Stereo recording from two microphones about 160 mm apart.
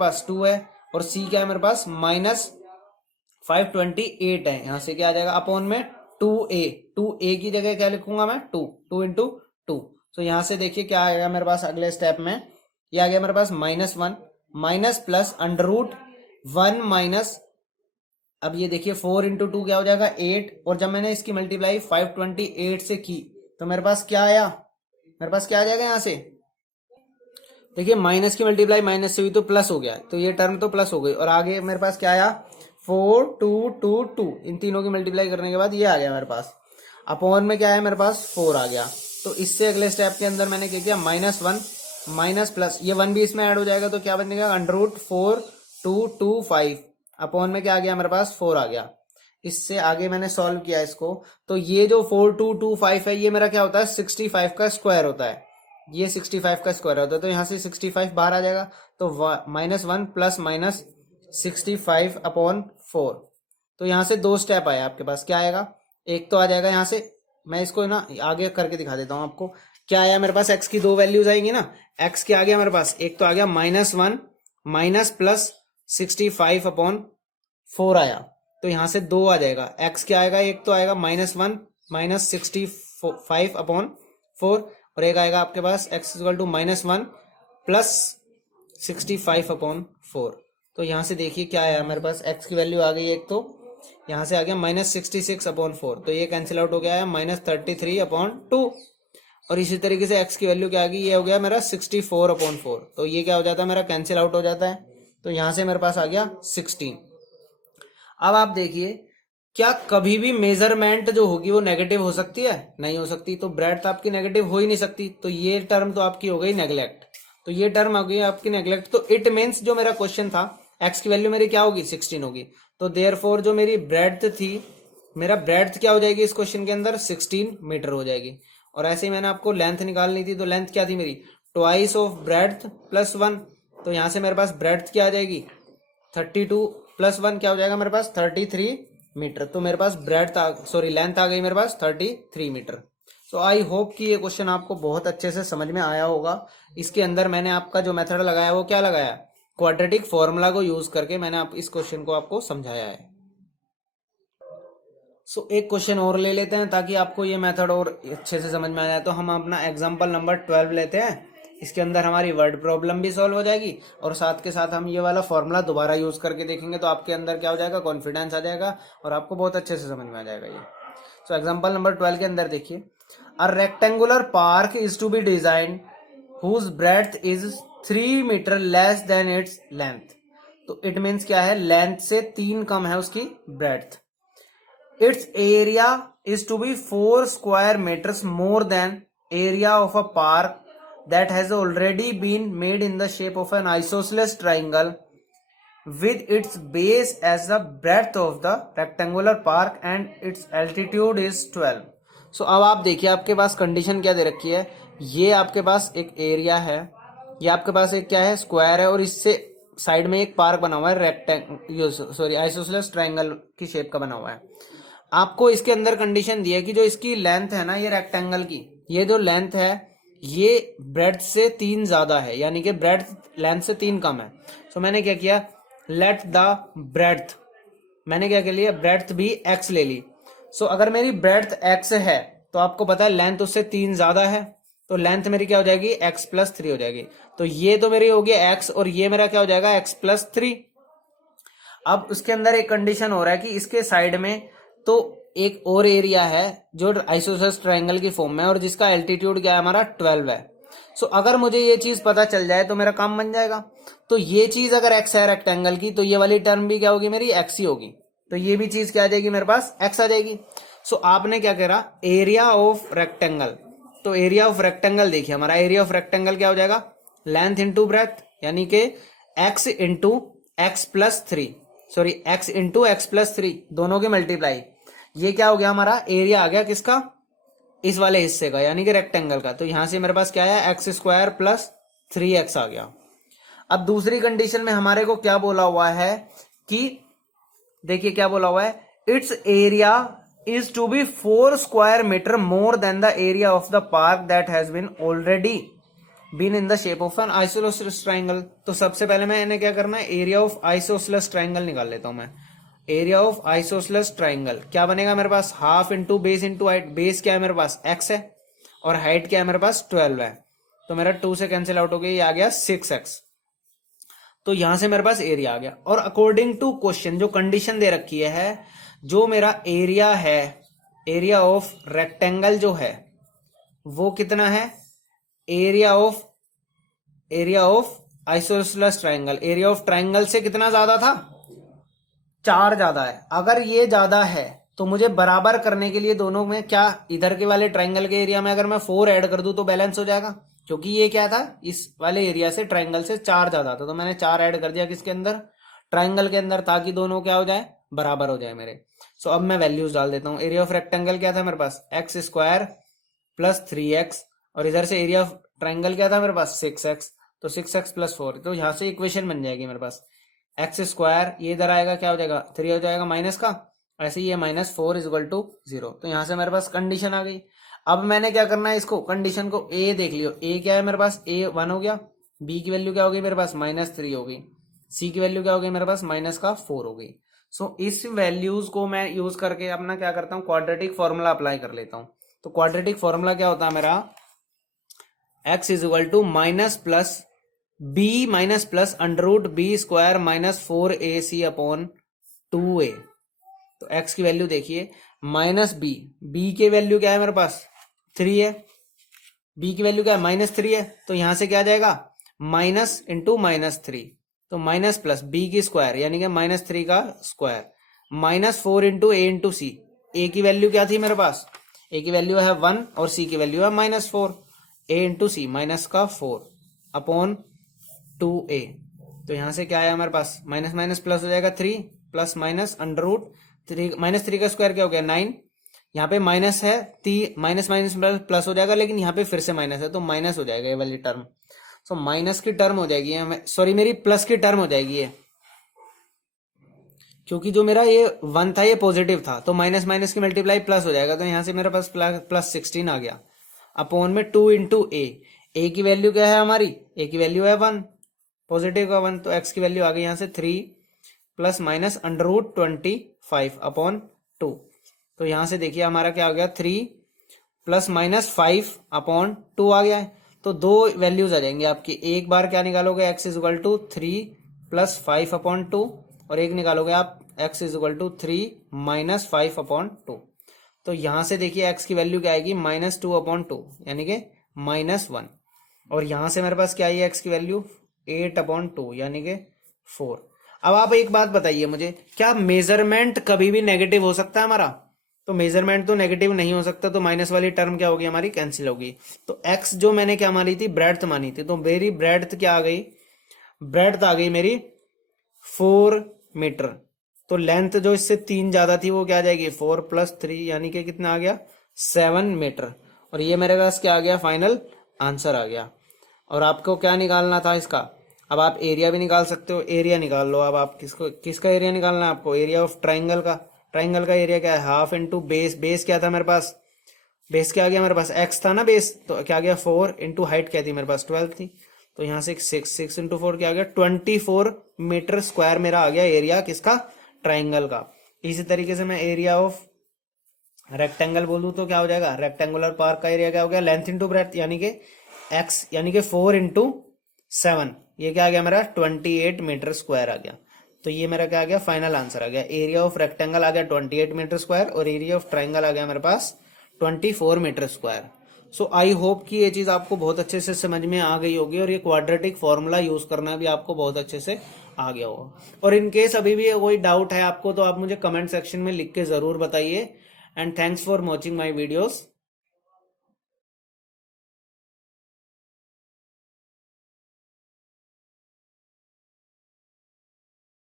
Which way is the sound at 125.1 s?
40° left (ahead or behind).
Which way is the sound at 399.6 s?
30° left (ahead or behind).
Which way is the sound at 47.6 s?
30° left (ahead or behind).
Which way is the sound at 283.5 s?
25° left (ahead or behind).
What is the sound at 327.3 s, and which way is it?
Speech, 45° left (ahead or behind).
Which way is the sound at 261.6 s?
50° left (ahead or behind).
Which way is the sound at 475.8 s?
45° left (ahead or behind).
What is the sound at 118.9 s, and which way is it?
Speech, 35° left (ahead or behind).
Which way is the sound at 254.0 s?
30° left (ahead or behind).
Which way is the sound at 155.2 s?
40° left (ahead or behind).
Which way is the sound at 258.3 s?
20° left (ahead or behind).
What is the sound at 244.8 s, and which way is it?
Speech, 30° left (ahead or behind).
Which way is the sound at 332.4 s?
10° left (ahead or behind).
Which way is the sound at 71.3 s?
50° left (ahead or behind).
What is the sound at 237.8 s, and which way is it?
Speech, 45° left (ahead or behind).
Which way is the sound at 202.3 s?
30° left (ahead or behind).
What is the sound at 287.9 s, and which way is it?
Speech, 10° left (ahead or behind).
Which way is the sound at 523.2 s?
50° left (ahead or behind).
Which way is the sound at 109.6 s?
35° left (ahead or behind).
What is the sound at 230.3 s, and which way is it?
Speech, 35° left (ahead or behind).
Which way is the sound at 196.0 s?
15° left (ahead or behind).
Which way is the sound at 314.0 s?
50° left (ahead or behind).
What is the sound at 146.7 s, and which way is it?
Speech, 35° left (ahead or behind).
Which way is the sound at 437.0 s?
40° left (ahead or behind).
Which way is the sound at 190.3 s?
20° left (ahead or behind).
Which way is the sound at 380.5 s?
10° right (ahead or behind).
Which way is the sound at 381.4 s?
20° left (ahead or behind).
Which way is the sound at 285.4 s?
20° left (ahead or behind).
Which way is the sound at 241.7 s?
30° left (ahead or behind).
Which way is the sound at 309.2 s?
50° left (ahead or behind).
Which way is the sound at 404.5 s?
45° left (ahead or behind).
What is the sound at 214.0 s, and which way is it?
Speech, 20° left (ahead or behind).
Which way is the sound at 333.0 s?
20° left (ahead or behind).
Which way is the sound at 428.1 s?
40° left (ahead or behind).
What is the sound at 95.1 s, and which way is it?
Speech, 40° left (ahead or behind).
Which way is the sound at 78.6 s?
45° left (ahead or behind).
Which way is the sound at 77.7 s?
30° left (ahead or behind).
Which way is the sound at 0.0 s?
35° left (ahead or behind).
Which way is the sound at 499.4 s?
50° left (ahead or behind).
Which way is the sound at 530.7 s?
55° left (ahead or behind).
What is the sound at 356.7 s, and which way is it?
Speech, 35° left (ahead or behind).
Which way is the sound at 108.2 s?
25° left (ahead or behind).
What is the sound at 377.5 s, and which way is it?
Speech, 20° left (ahead or behind).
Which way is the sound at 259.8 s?
25° left (ahead or behind).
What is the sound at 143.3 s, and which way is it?
Speech, 35° left (ahead or behind).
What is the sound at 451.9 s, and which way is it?
Speech, 45° left (ahead or behind).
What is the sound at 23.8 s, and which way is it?
Speech, 25° left (ahead or behind).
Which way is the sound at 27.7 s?
30° left (ahead or behind).